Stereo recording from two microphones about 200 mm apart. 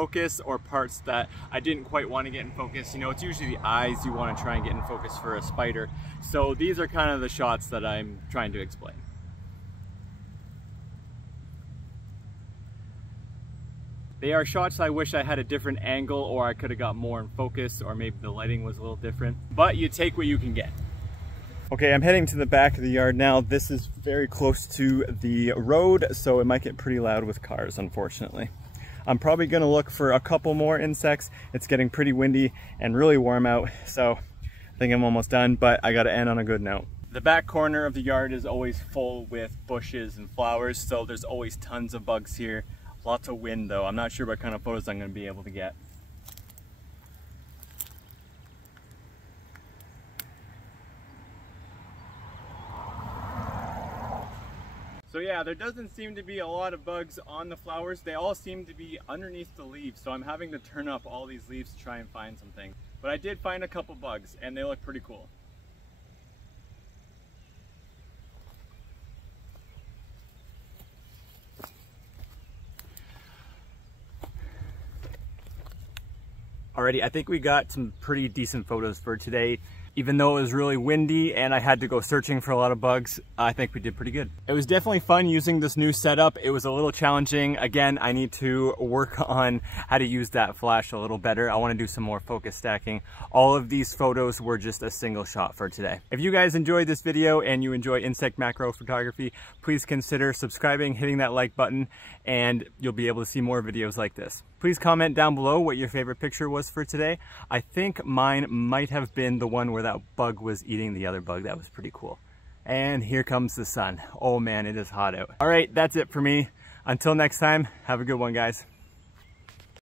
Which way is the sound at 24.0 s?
20° left (ahead or behind).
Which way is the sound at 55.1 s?
Centre (ahead or behind).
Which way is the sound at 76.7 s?
10° left (ahead or behind).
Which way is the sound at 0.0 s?
5° right (ahead or behind).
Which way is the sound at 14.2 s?
10° right (ahead or behind).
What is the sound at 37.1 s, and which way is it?
Speech, 5° right (ahead or behind).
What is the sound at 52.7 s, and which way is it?
Vehicle, 25° left (ahead or behind).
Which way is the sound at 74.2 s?
5° left (ahead or behind).